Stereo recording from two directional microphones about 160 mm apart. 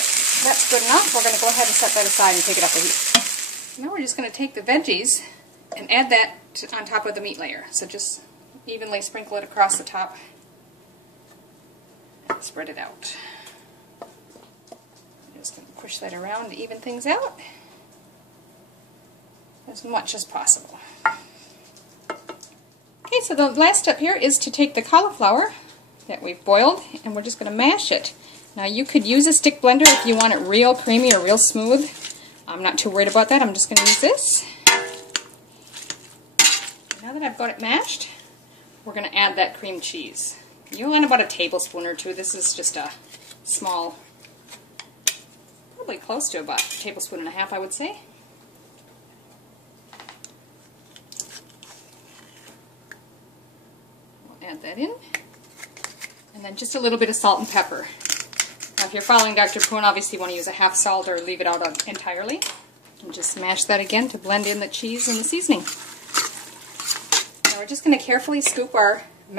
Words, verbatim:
That's good enough. We're going to go ahead and set that aside and take it up a heat. Now we're just going to take the veggies and add that to, on top of the meat layer. So just evenly sprinkle it across the top. Spread it out. Just going to push that around to even things out as much as possible. Okay, so the last step here is to take the cauliflower that we've boiled and we're just going to mash it. Now you could use a stick blender if you want it real creamy or real smooth. I'm not too worried about that. I'm just going to use this. Now that I've got it mashed, we're going to add that cream cheese. You want about a tablespoon or two. This is just a small, probably close to about a tablespoon and a half, I would say. We'll add that in. And then just a little bit of salt and pepper. Now if you're following Doctor Poon, obviously you want to use a half salt or leave it out entirely. And just mash that again to blend in the cheese and the seasoning. Now we're just going to carefully scoop our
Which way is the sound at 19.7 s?
55° right (ahead or behind).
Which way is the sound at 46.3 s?
40° left (ahead or behind).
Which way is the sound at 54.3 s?
45° left (ahead or behind).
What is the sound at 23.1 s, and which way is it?
Speech, 40° left (ahead or behind).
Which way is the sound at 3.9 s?
55° right (ahead or behind).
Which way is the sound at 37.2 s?
40° left (ahead or behind).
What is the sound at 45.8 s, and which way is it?
A woman's voice, 40° left (ahead or behind).